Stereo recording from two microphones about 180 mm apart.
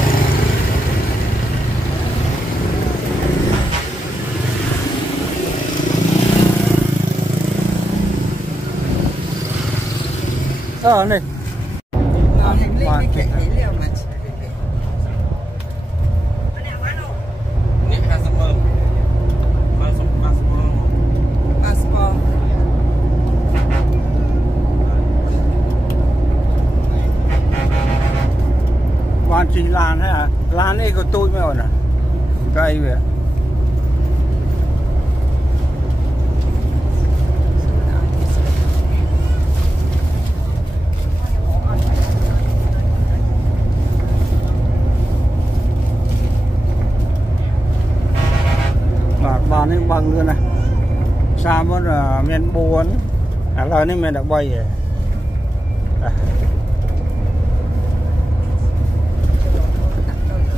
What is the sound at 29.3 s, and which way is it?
Speech, 10° left (ahead or behind).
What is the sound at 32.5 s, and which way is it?
Speech, 10° left (ahead or behind).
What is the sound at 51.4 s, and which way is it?
Speech, 10° left (ahead or behind).